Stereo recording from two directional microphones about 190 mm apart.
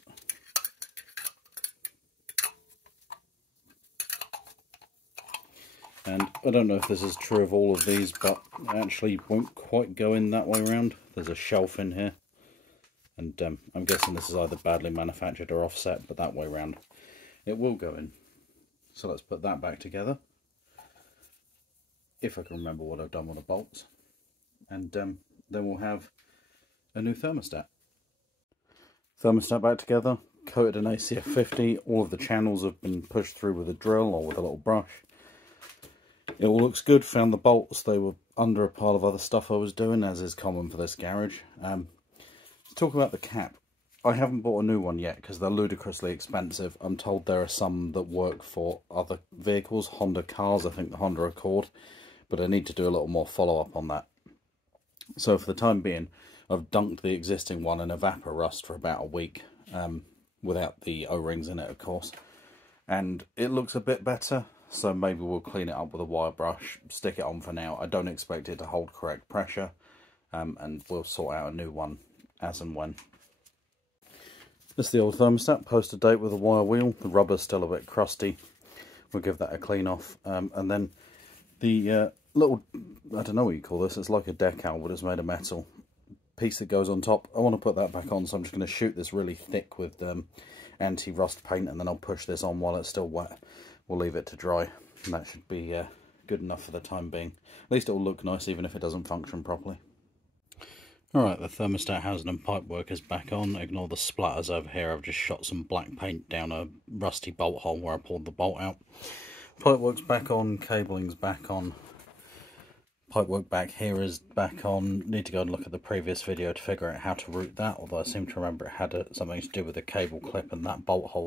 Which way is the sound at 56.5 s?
30° left (ahead or behind).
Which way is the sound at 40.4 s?
25° left (ahead or behind).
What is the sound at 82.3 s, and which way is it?
Speech, 25° left (ahead or behind).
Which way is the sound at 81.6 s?
40° left (ahead or behind).